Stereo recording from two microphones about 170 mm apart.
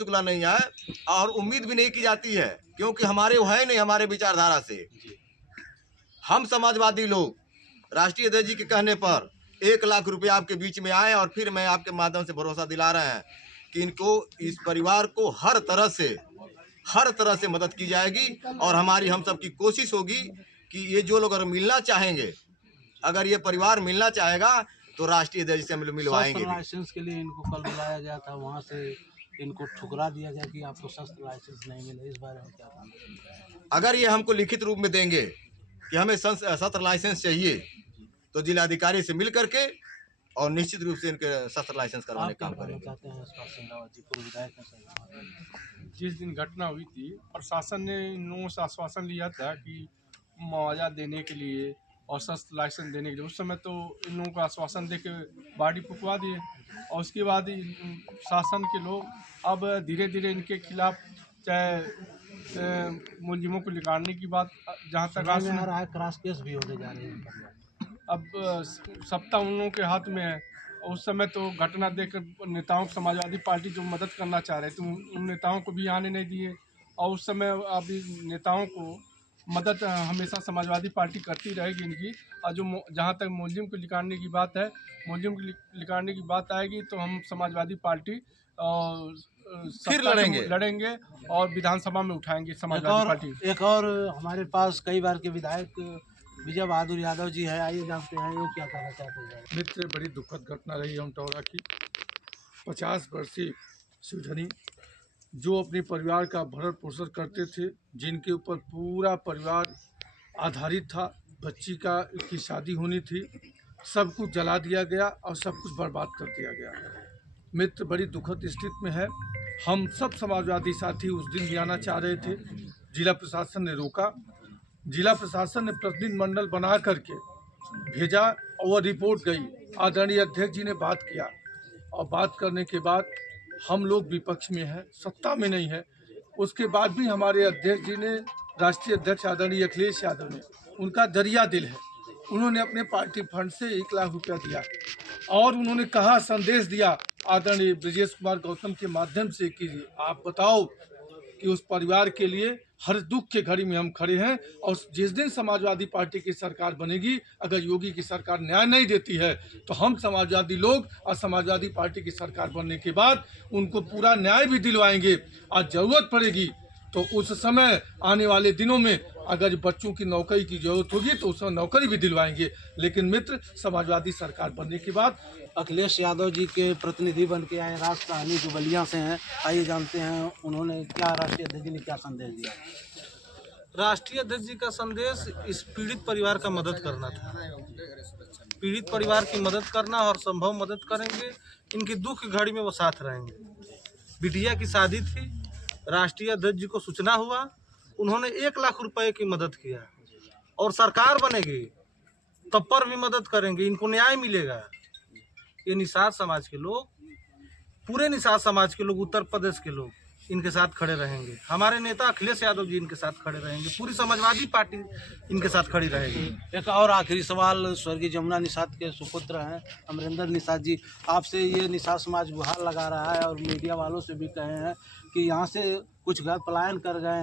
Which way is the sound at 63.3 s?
20° right (ahead or behind).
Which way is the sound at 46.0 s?
25° right (ahead or behind).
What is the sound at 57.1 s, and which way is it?
Speech, 20° right (ahead or behind).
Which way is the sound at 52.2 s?
20° right (ahead or behind).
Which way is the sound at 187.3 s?
90° left.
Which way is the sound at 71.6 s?
25° right (ahead or behind).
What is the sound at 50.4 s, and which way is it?
Speech, 20° right (ahead or behind).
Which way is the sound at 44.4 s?
15° right (ahead or behind).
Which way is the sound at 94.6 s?
20° right (ahead or behind).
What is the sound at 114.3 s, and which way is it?
Speech, 5° right (ahead or behind).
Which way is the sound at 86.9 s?
Centre (ahead or behind).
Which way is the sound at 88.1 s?
25° right (ahead or behind).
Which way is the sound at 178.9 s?
10° left (ahead or behind).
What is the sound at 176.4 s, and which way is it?
A man's voice, 25° right (ahead or behind).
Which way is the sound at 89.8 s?
10° right (ahead or behind).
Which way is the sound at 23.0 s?
25° right (ahead or behind).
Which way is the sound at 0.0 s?
25° right (ahead or behind).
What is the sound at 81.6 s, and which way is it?
Speech, centre (ahead or behind).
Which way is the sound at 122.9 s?
10° right (ahead or behind).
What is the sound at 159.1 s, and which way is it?
A man's voice, 35° right (ahead or behind).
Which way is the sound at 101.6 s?
40° left (ahead or behind).